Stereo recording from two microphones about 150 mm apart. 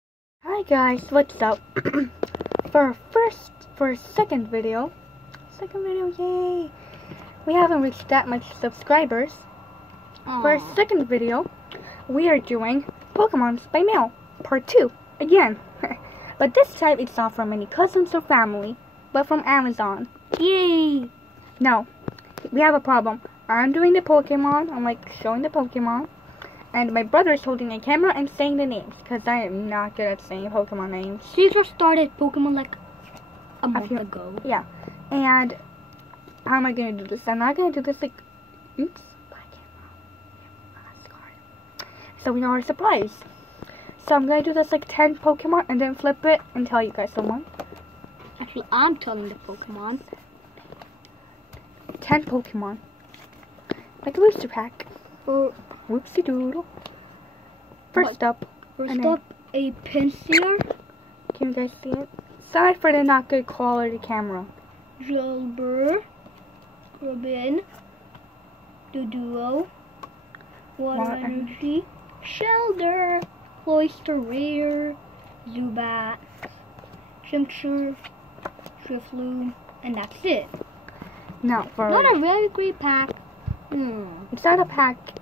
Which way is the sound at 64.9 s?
50° right (ahead or behind).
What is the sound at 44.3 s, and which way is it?
Speech, 15° left (ahead or behind).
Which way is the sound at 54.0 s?
10° left (ahead or behind).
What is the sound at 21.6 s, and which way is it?
A woman's voice, 10° left (ahead or behind).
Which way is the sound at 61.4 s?
35° left (ahead or behind).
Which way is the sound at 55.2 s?
40° right (ahead or behind).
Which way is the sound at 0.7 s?
10° left (ahead or behind).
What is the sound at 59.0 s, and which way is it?
A woman's voice, 45° right (ahead or behind).